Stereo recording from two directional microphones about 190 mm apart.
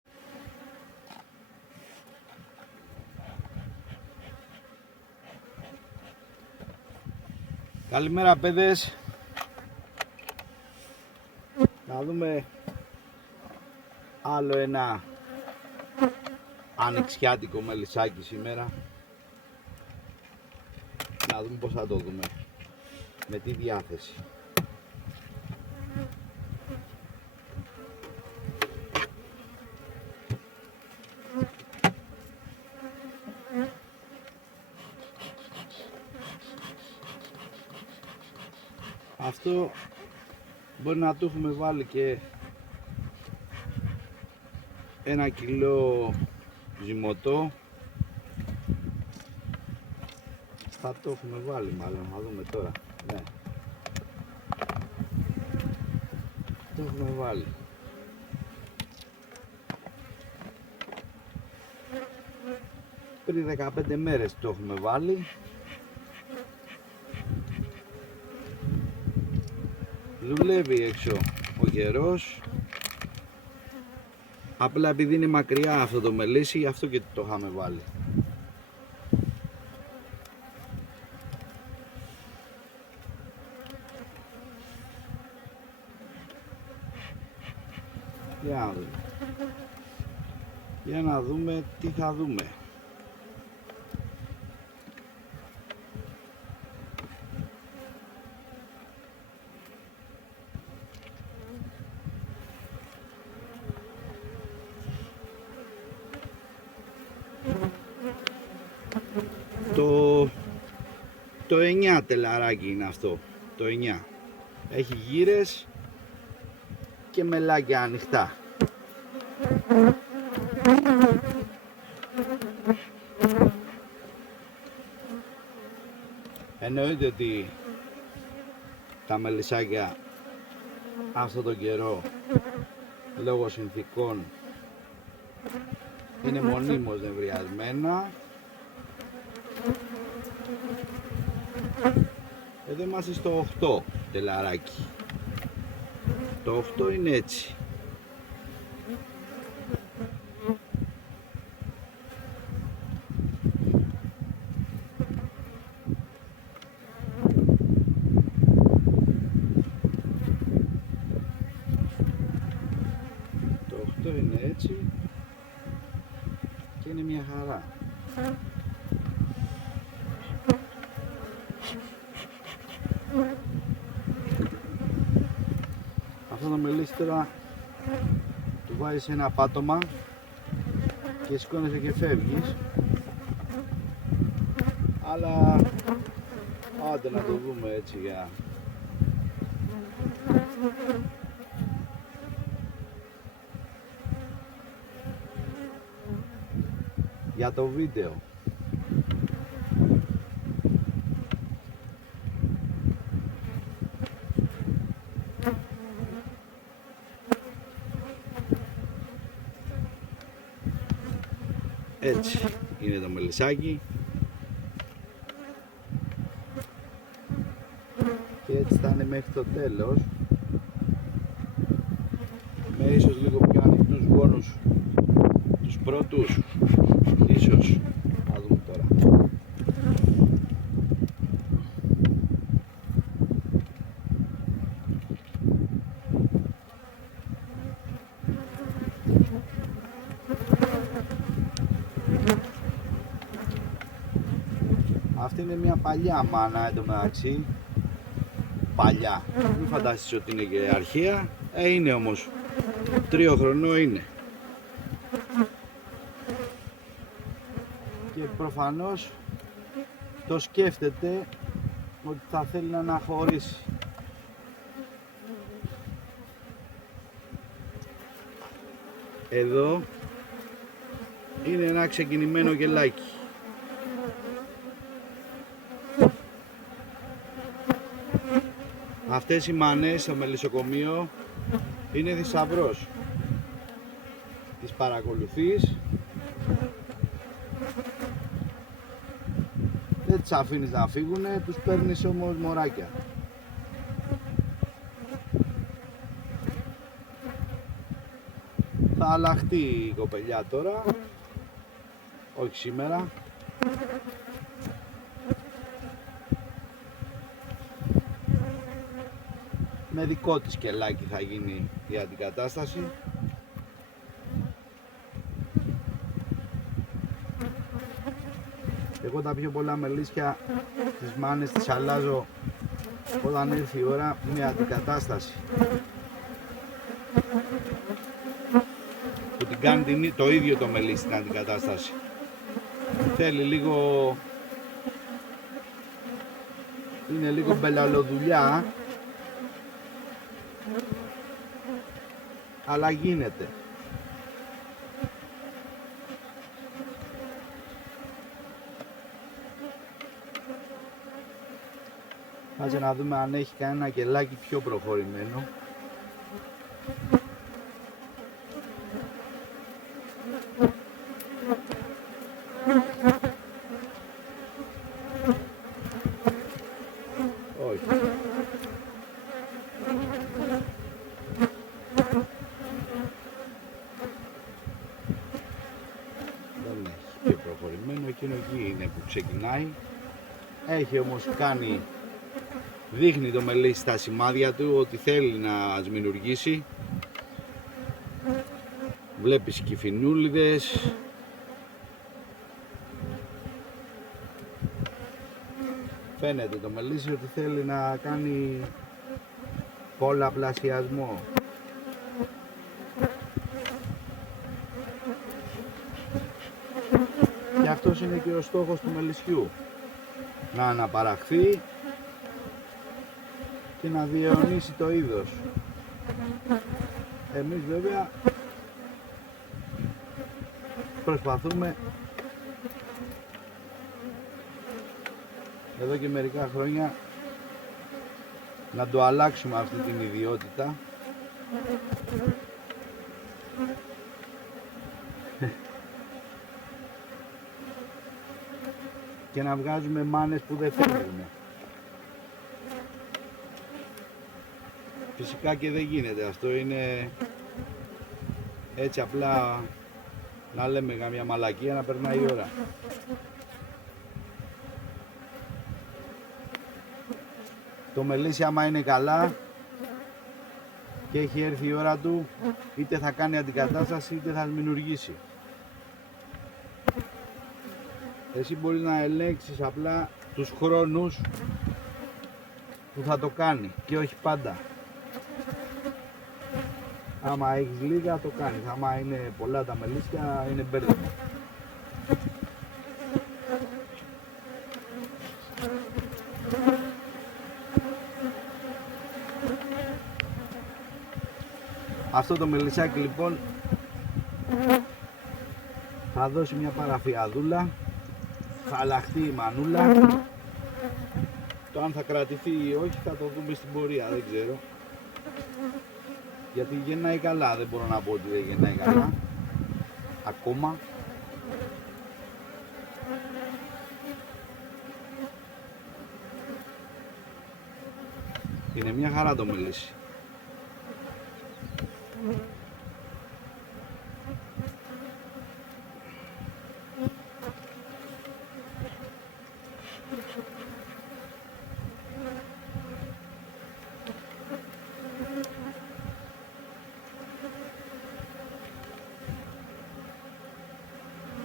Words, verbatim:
Καλημέρα παιδες. Να δούμε άλλο ένα ανοιξιάτικο μελισσάκι σήμερα. Να δούμε πως θα το δούμε, με τι διάθεση. Αυτό μπορεί να το έχουμε βάλει και ένα κιλό ζυμωτό. Θα το έχουμε βάλει μάλλον, να δούμε τώρα. Ναι. Το έχουμε βάλει. Πριν δεκαπέντε μέρες το έχουμε βάλει. Δουλεύει έξω ο καιρός. Απλά επειδή είναι μακριά αυτό το μελίσι, γι' αυτό και το είχαμε βάλει. Για να δούμε. Για να δούμε τι θα δούμε. Το, το εννιά τελαράκι είναι αυτό, το εννιά. Έχει γύρες και μελάκια ανοιχτά. Εννοείται ότι τα μελισσάκια αυτό το καιρό λόγω συνθήκων είναι μονίμως νευριασμένα. Εδώ είμαστε στο οκτώ τελαράκι. Το οκτώ είναι έτσι. Το οκτώ είναι έτσι και είναι μια χαρά. Αυτό το μελίσι τώρα του βάζεις ένα πάτωμα και σηκώνεσαι και φεύγεις, αλλά άντε να το δούμε έτσι για για το βίντεο. Έτσι είναι το μελισσάκι και έτσι θα είναι μέχρι το τέλος, με ίσως λίγο πιο ανοιχτούς γόνους τους πρώτους, ίσως, να δούμε τώρα. Αυτή είναι μια παλιά μάνα εντωμεταξύ, παλιά, μην φανταστείς ότι είναι και αρχαία, ε, είναι όμως, τρίο χρονό είναι. Και προφανώς το σκέφτεται ότι θα θέλει να αναχωρήσει. Εδώ είναι ένα ξεκινημένο γελάκι. Αυτές οι μάνες στο μελισσοκομείο είναι θησαυρός. Τις παρακολουθείς, δεν τις αφήνεις να φύγουνε, τους παίρνεις όμως μωράκια. Θα αλλάχτεί η κοπελιά τώρα, όχι σήμερα. Με δικό της κελάκι θα γίνει η αντικατάσταση. Εγώ τα πιο πολλά μελίσια τις μάνες τις αλλάζω όταν έρθει η ώρα με αντικατάσταση που την κάνει το ίδιο το μελίσι την αντικατάσταση. Θέλει λίγο, είναι λίγο μπελαλοδουλειά, αλλά γίνεται. Κάτσε να δούμε αν έχει κανένα κελάκι πιο προχωρημένο. Όχι. Δεν έχει πιο προχωρημένο, εκείνο εκεί είναι που ξεκινάει. Έχει όμως κάνει, δείχνει το μελίσι στα σημάδια του ότι θέλει να σμηνουργήσει. Βλέπεις κυφινούλιδες. Φαίνεται το μελίσι ότι θέλει να κάνει πολλαπλασιασμό. Και αυτός είναι και ο στόχος του μελισσιού. Να αναπαραχθεί και να διαιωνίσει το είδος. Εμείς βέβαια προσπαθούμε εδώ και μερικά χρόνια να το αλλάξουμε αυτή την ιδιότητα. Και να βγάζουμε μάνες που δεν φεύγουν. Φυσικά και δεν γίνεται αυτό, είναι έτσι απλά να λέμε καμιά μαλακία να περνάει η ώρα. Το μελίσι άμα είναι καλά και έχει έρθει η ώρα του, είτε θα κάνει αντικατάσταση είτε θα σμηνουργήσει. Εσύ μπορείς να ελέγξεις απλά τους χρόνους που θα το κάνει και όχι πάντα. Άμα έχεις λίγα το κάνεις, άμα είναι πολλά τα μελίσια είναι μπέρδεμα. Αυτό το μελισσάκι λοιπόν θα δώσει μια παραφιαδούλα, θα αλλάχτεί η μανούλα. Το αν θα κρατηθεί ή όχι θα το δούμε στην πορεία, δεν ξέρω. Γιατί γεννάει καλά, δεν μπορώ να πω ότι δεν γεννάει καλά ακόμα. Είναι μια χαρά το μελίσι.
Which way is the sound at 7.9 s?
35° right (ahead or behind).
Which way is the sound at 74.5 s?
40° right (ahead or behind).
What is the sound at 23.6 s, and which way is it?
Speech, 25° right (ahead or behind).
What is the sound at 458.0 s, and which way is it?
Speech, 20° right (ahead or behind).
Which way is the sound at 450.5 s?
35° right (ahead or behind).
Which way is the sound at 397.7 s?
15° right (ahead or behind).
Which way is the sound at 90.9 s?
40° right (ahead or behind).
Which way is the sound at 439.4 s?
10° right (ahead or behind).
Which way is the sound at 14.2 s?
15° right (ahead or behind).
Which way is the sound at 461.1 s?
15° right (ahead or behind).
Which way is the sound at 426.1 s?
25° right (ahead or behind).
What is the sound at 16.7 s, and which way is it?
Speech, 25° right (ahead or behind).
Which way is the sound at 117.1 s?
20° right (ahead or behind).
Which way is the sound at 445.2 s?
40° right (ahead or behind).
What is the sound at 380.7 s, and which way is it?
Speech, 20° right (ahead or behind).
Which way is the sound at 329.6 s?
35° right (ahead or behind).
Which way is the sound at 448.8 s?
35° right (ahead or behind).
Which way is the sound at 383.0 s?
30° right (ahead or behind).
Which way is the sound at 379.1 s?
40° right (ahead or behind).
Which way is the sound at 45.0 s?
35° right (ahead or behind).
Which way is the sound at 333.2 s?
35° right (ahead or behind).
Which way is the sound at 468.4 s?
30° right (ahead or behind).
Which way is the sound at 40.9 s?
40° right (ahead or behind).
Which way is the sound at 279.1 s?
40° right (ahead or behind).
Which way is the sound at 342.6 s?
15° right (ahead or behind).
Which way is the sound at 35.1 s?
25° right (ahead or behind).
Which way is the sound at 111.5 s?
40° right (ahead or behind).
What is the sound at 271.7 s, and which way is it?
Speech, 45° right (ahead or behind).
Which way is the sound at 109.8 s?
40° right (ahead or behind).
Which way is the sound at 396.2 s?
30° right (ahead or behind).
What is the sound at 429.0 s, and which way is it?
Speech, 25° right (ahead or behind).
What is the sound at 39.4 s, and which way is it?
Speech, 40° right (ahead or behind).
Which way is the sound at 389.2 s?
35° right (ahead or behind).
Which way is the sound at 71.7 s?
35° right (ahead or behind).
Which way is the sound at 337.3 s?
25° right (ahead or behind).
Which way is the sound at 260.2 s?
20° right (ahead or behind).